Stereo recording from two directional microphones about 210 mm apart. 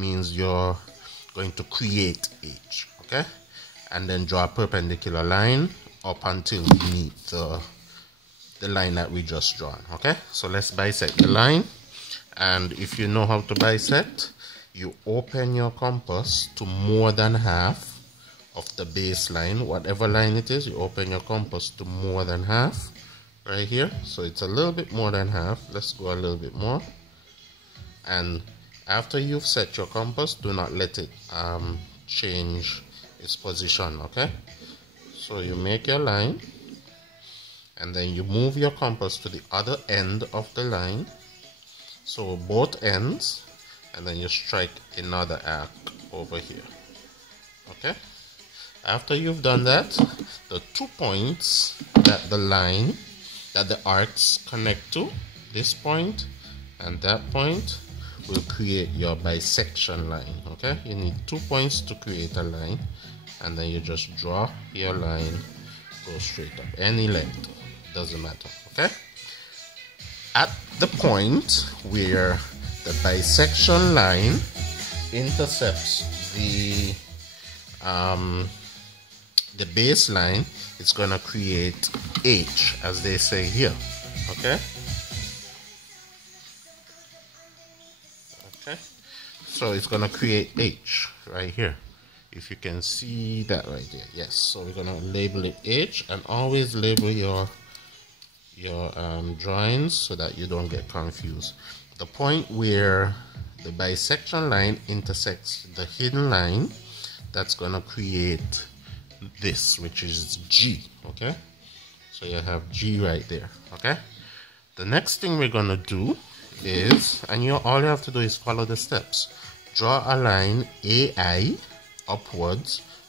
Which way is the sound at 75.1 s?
20° right (ahead or behind).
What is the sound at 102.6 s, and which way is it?
Speech, 20° left (ahead or behind).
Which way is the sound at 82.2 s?
10° left (ahead or behind).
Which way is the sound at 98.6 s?
30° left (ahead or behind).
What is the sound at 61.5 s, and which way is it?
Speech, 25° left (ahead or behind).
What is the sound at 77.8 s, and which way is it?
Speech, 20° left (ahead or behind).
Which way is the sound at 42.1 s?
20° left (ahead or behind).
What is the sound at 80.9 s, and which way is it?
Speech, 15° left (ahead or behind).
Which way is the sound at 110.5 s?
25° left (ahead or behind).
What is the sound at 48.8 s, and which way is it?
Speech, 25° left (ahead or behind).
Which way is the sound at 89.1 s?
10° left (ahead or behind).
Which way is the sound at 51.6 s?
15° left (ahead or behind).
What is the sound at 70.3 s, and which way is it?
Speech, 5° left (ahead or behind).